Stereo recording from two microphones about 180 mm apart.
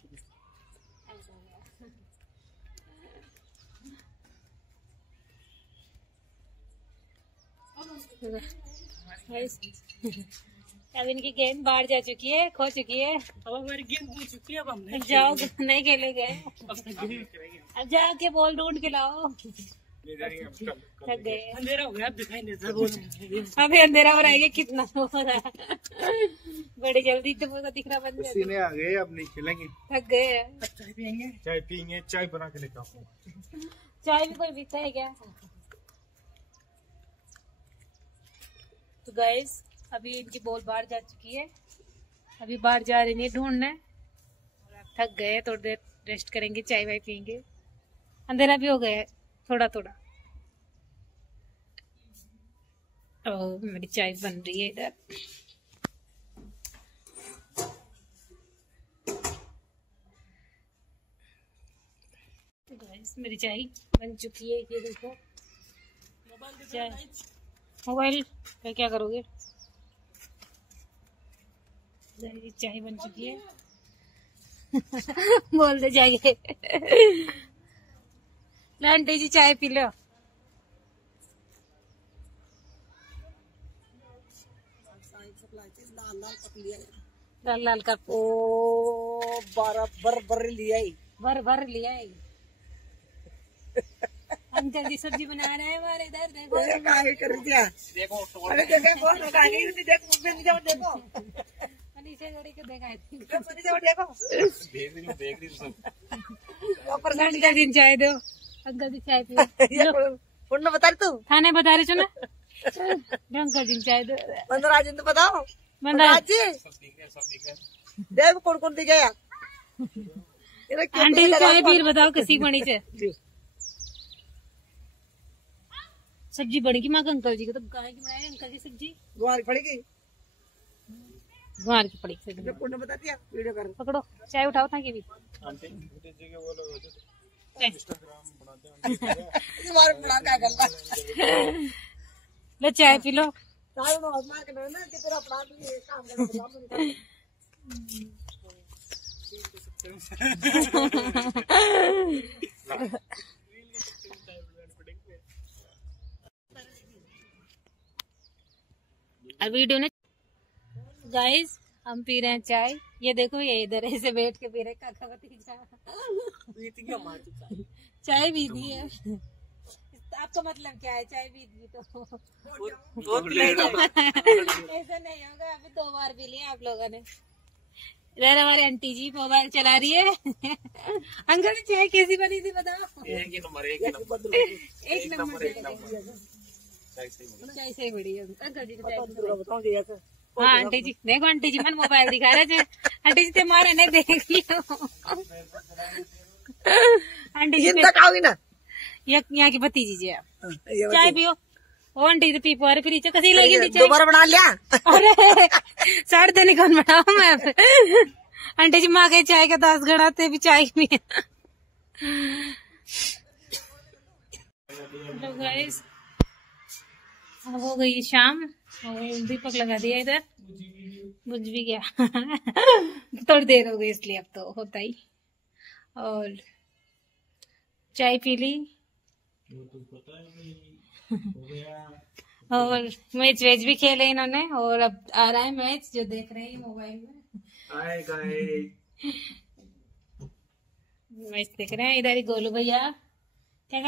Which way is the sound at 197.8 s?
Centre (ahead or behind).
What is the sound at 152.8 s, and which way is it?
Throat clearing, centre (ahead or behind).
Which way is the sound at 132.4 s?
50° left (ahead or behind).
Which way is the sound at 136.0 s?
45° left (ahead or behind).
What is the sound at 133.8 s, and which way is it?
Speech, 5° right (ahead or behind).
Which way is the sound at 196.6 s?
15° right (ahead or behind).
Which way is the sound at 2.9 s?
50° right (ahead or behind).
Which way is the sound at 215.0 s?
5° right (ahead or behind).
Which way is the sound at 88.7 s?
5° left (ahead or behind).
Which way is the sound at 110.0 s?
15° right (ahead or behind).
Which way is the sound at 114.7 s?
15° left (ahead or behind).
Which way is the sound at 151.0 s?
25° left (ahead or behind).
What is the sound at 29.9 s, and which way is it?
A woman's voice, 50° right (ahead or behind).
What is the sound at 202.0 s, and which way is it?
Speech, 35° right (ahead or behind).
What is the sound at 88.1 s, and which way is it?
Speech, 5° left (ahead or behind).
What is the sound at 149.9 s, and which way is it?
Speech, 60° right (ahead or behind).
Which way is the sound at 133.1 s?
50° left (ahead or behind).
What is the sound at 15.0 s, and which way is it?
Speech, 35° right (ahead or behind).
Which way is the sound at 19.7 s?
5° left (ahead or behind).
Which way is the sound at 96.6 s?
35° right (ahead or behind).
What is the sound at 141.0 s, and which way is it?
Speech, 10° left (ahead or behind).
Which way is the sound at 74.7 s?
20° right (ahead or behind).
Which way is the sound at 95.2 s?
50° right (ahead or behind).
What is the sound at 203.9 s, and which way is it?
A woman's voice, 15° left (ahead or behind).